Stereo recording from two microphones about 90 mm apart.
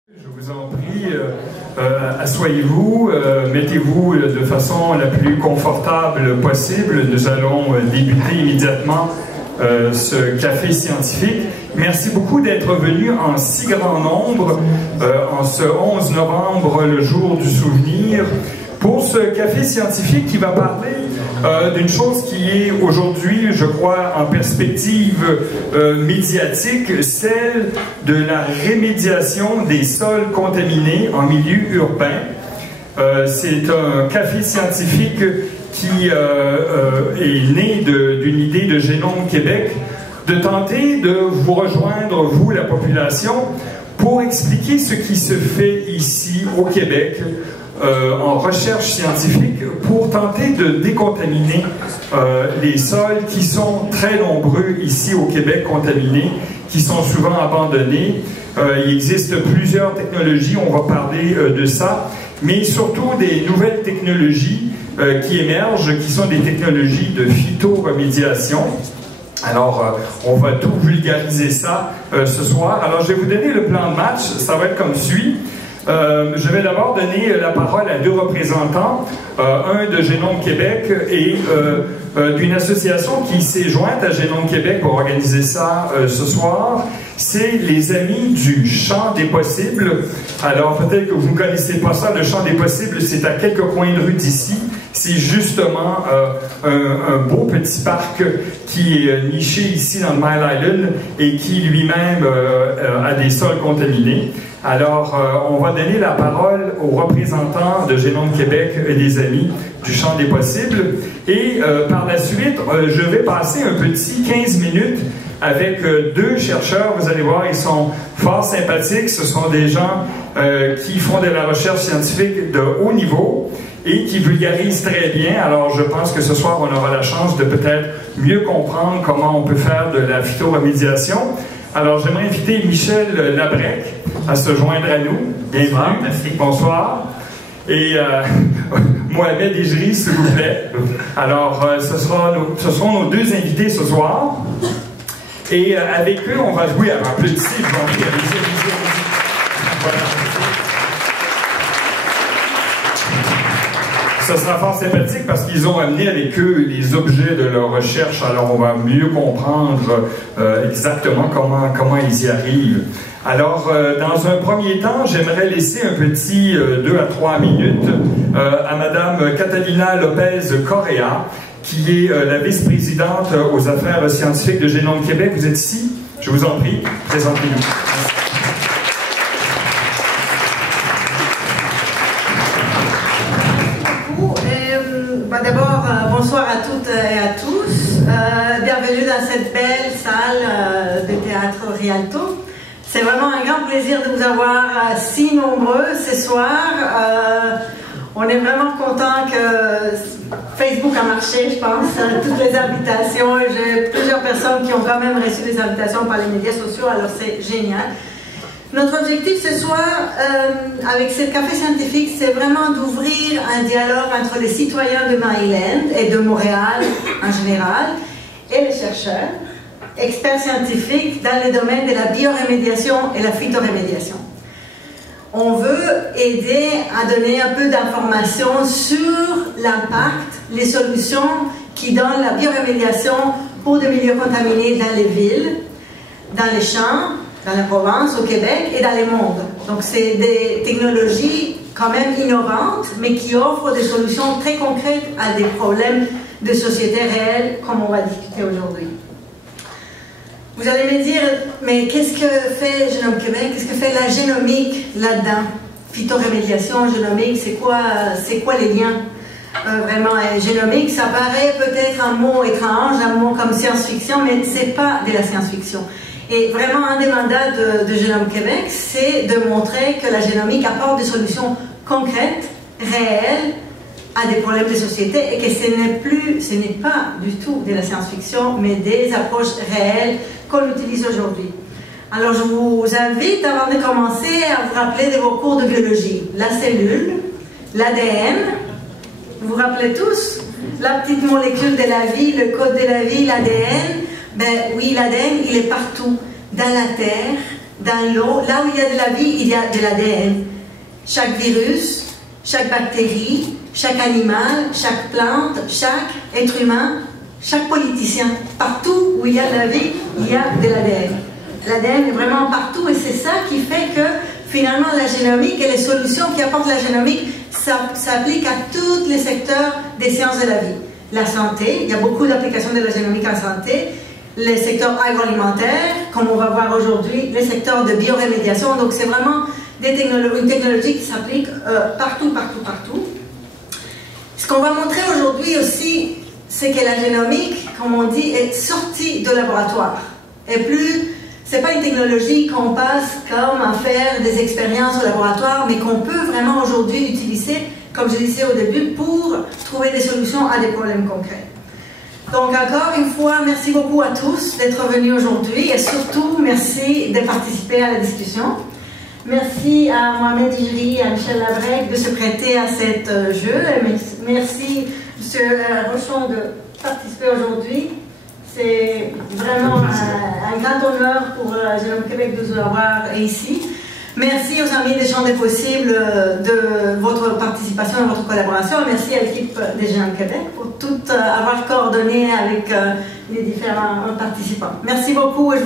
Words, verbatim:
Je vous en prie, euh, euh, asseyez-vous, euh, mettez-vous de façon la plus confortable possible. Nous allons euh, débuter immédiatement euh, ce café scientifique. Merci beaucoup d'être venus en si grand nombre euh, en ce onze novembre, le jour du souvenir, pour ce café scientifique qui va parler euh, d'une chose qui est aujourd'hui, je crois, en perspective euh, médiatique, celle de la rémédiation des sols contaminés en milieu urbain. Euh, c'est un café scientifique qui euh, euh, est né d'une idée de Génome Québec, de tenter de vous rejoindre, vous, la population, pour expliquer ce qui se fait ici au Québec euh, en recherche scientifique pour tenter de décontaminer euh, les sols qui sont très nombreux ici au Québec contaminés, qui sont souvent abandonnés. Euh, il existe plusieurs technologies, on va parler euh, de ça, mais surtout des nouvelles technologies euh, qui émergent, qui sont des technologies de phytoremédiation. Alors, euh, on va tout vulgariser ça euh, ce soir. Alors, je vais vous donner le plan de match. Ça va être comme suit. Euh, je vais d'abord donner la parole à deux représentants, euh, un de Génome Québec et euh, euh, d'une association qui s'est jointe à Génome Québec pour organiser ça euh, ce soir. C'est les Amis du Champ des Possibles. Alors, peut-être que vous ne connaissez pas ça, le Champ des Possibles, c'est à quelques coins de rue d'ici. C'est justement euh, un, un beau petit parc qui est niché ici dans le Mile Island et qui lui-même euh, a des sols contaminés. Alors, euh, on va donner la parole aux représentants de Génome Québec et des Amis du Champ des Possibles. Et euh, par la suite, euh, je vais passer un petit quinze minutes avec euh, deux chercheurs. Vous allez voir, ils sont fort sympathiques. Ce sont des gens euh, qui font de la recherche scientifique de haut niveau et qui vulgarisent très bien. Alors, je pense que ce soir, on aura la chance de peut-être mieux comprendre comment on peut faire de la phytoremédiation. Alors, j'aimerais inviter Michel Labrec à se joindre à nous. Bienvenue. Bonsoir. Merci. Bonsoir. Et euh, Mohamed Ejri, s'il vous plaît. Alors, euh, ce, sera nos, ce seront nos deux invités ce soir. Et euh, avec eux, on va jouer à applaudissez. Voilà. Ce sera fort sympathique parce qu'ils ont amené avec eux les objets de leur recherche, alors on va mieux comprendre euh, exactement comment, comment ils y arrivent. Alors, euh, dans un premier temps, j'aimerais laisser un petit euh, deux à trois minutes euh, à Madame Catalina Lopez Correa, qui est euh, la vice-présidente aux affaires scientifiques de Génome Québec. Vous êtes ici? Je vous en prie, présentez-nous. D'abord, euh, bonsoir à toutes et à tous. Euh, bienvenue dans cette belle salle euh, de théâtre Rialto. C'est vraiment un grand plaisir de vous avoir euh, si nombreux ce soir. Euh, on est vraiment content que Facebook a marché, je pense, euh, toutes les invitations. J'ai plusieurs personnes qui ont quand même reçu des invitations par les médias sociaux, alors c'est génial. Notre objectif ce soir, euh, avec ce café scientifique, c'est vraiment d'ouvrir un dialogue entre les citoyens de Maryland et de Montréal en général, et les chercheurs, experts scientifiques dans les domaines de la bioremédiation et la phytoremédiation. On veut aider à donner un peu d'informations sur l'impact, les solutions qui donnent la bioremédiation pour des milieux contaminés dans les villes, dans les champs, dans la province, au Québec et dans le monde. Donc c'est des technologies quand même innovantes, mais qui offrent des solutions très concrètes à des problèmes de société réels, comme on va discuter aujourd'hui. Vous allez me dire, mais qu'est-ce que fait Génome Québec? Qu'est-ce que fait la génomique là-dedans? Phytoremédiation, génomique, c'est quoi, c'est quoi les liens? Euh, vraiment, euh, génomique, ça paraît peut-être un mot étrange, un mot comme science-fiction, mais c'est pas de la science-fiction. Et vraiment, un des mandats de, de Génome Québec, c'est de montrer que la génomique apporte des solutions concrètes, réelles, à des problèmes de société, et que ce n'est plus, ce n'est pas du tout de la science-fiction, mais des approches réelles qu'on utilise aujourd'hui. Alors, je vous invite, avant de commencer, à vous rappeler de vos cours de biologie. La cellule, l'A D N, vous vous rappelez tous? La petite molécule de la vie, le code de la vie, l'A D N. Ben oui, l'A D N, il est partout, dans la terre, dans l'eau. Là où il y a de la vie, il y a de l'A D N. Chaque virus, chaque bactérie, chaque animal, chaque plante, chaque être humain, chaque politicien. Partout où il y a de la vie, il y a de l'A D N. L'A D N est vraiment partout, et c'est ça qui fait que finalement la génomique et les solutions qui apportent la génomique s'appliquent à tous les secteurs des sciences de la vie. La santé, il y a beaucoup d'applications de la génomique en santé. Les secteurs agroalimentaires, comme on va voir aujourd'hui, les secteurs de bioremédiation. Donc c'est vraiment des technologies, une technologie qui s'applique euh, partout, partout, partout. Ce qu'on va montrer aujourd'hui aussi, c'est que la génomique, comme on dit, est sortie de laboratoire. Et plus, c'est pas une technologie qu'on passe comme à faire des expériences au laboratoire, mais qu'on peut vraiment aujourd'hui utiliser, comme je disais au début, pour trouver des solutions à des problèmes concrets. Donc encore une fois, merci beaucoup à tous d'être venus aujourd'hui, et surtout merci de participer à la discussion. Merci à Mohamed Hijri et à Michel Labrec de se prêter à cet jeu. Et merci M. Rochon de participer aujourd'hui. C'est vraiment un, un grand honneur pour Génome Québec de vous avoir ici. Merci aux amis des Champs des Possibles de votre participation et votre collaboration. Merci à l'équipe des Génome Québec pour tout avoir coordonné avec les différents participants. Merci beaucoup.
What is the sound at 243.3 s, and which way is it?
Speech, 35° right (ahead or behind).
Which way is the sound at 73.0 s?
25° right (ahead or behind).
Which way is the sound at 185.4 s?
25° right (ahead or behind).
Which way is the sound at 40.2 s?
25° right (ahead or behind).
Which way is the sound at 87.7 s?
25° right (ahead or behind).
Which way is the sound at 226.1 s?
30° right (ahead or behind).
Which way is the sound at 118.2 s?
25° right (ahead or behind).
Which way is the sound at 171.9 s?
25° right (ahead or behind).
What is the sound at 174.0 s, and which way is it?
A man's voice, 25° right (ahead or behind).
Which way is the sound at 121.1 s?
25° right (ahead or behind).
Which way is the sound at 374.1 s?
40° right (ahead or behind).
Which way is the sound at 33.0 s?
25° right (ahead or behind).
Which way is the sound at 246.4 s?
30° right (ahead or behind).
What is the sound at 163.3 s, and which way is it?
A man's voice, 25° right (ahead or behind).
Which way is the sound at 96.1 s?
25° right (ahead or behind).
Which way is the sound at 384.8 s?
35° right (ahead or behind).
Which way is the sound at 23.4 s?
20° right (ahead or behind).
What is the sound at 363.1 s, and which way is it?
A woman's voice, 35° right (ahead or behind).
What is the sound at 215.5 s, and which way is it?
A woman's voice, 30° right (ahead or behind).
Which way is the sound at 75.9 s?
25° right (ahead or behind).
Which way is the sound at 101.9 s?
20° right (ahead or behind).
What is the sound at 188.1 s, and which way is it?
A capella, 25° right (ahead or behind).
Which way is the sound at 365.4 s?
40° right (ahead or behind).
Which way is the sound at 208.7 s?
30° right (ahead or behind).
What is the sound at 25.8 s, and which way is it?
A man's voice, 25° right (ahead or behind).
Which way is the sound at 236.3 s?
35° right (ahead or behind).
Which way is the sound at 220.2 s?
30° right (ahead or behind).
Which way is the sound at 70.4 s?
25° right (ahead or behind).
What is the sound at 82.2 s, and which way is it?
A man's voice, 25° right (ahead or behind).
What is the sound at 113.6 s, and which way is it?
A man's voice, 25° right (ahead or behind).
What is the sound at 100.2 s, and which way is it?
A man's voice, 25° right (ahead or behind).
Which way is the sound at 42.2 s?
25° right (ahead or behind).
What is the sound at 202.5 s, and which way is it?
Speech, 30° right (ahead or behind).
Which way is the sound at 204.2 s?
30° right (ahead or behind).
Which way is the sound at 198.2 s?
30° right (ahead or behind).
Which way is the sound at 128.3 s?
25° right (ahead or behind).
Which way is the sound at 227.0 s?
30° right (ahead or behind).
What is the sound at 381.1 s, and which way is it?
A woman's voice, 35° right (ahead or behind).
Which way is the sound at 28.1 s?
25° right (ahead or behind).